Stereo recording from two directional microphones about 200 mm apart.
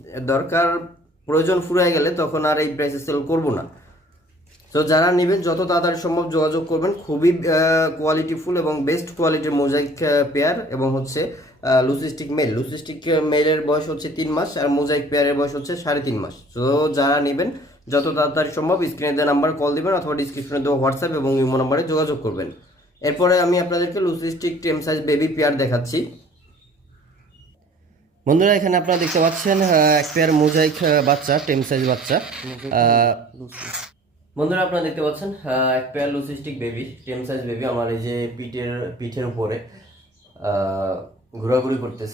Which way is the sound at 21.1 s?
15° left (ahead or behind).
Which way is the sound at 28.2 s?
40° right (ahead or behind).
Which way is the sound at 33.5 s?
5° right (ahead or behind).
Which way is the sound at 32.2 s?
5° right (ahead or behind).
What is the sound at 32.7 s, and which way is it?
Speech, 45° right (ahead or behind).